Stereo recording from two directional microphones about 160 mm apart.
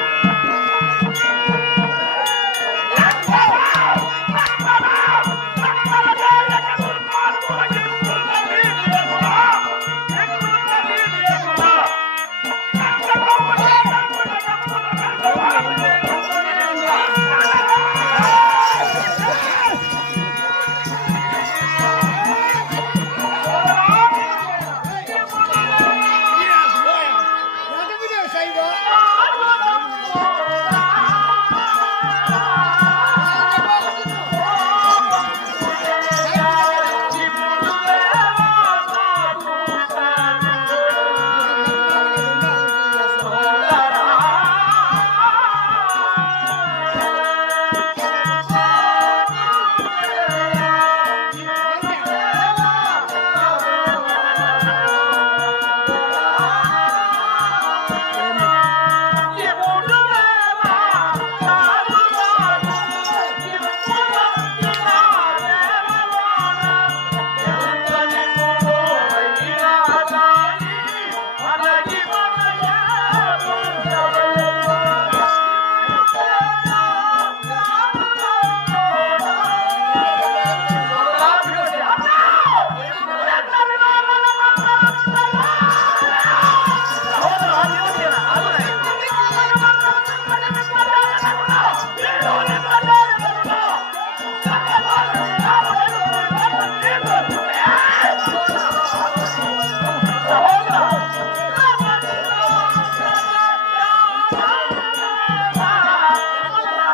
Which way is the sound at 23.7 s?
50° right (ahead or behind).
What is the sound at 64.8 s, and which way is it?
Music, 45° right (ahead or behind).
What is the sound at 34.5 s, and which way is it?
Music, 40° right (ahead or behind).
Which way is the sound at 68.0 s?
45° right (ahead or behind).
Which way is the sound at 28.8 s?
45° right (ahead or behind).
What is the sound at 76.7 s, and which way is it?
Music, 45° right (ahead or behind).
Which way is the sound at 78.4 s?
45° right (ahead or behind).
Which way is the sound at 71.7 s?
45° right (ahead or behind).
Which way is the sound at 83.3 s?
45° right (ahead or behind).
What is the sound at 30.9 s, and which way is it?
Music, 40° right (ahead or behind).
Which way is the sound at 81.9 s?
45° right (ahead or behind).